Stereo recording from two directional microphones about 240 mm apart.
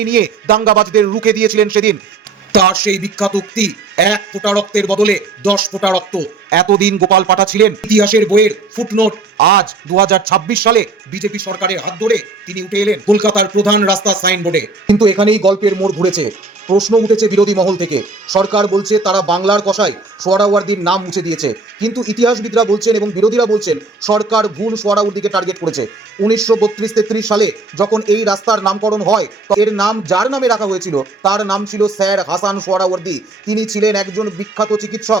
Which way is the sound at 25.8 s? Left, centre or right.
Centre.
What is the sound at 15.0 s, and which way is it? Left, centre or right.
Speech, right.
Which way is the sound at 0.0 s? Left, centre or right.
Right.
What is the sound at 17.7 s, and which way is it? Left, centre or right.
Speech, centre.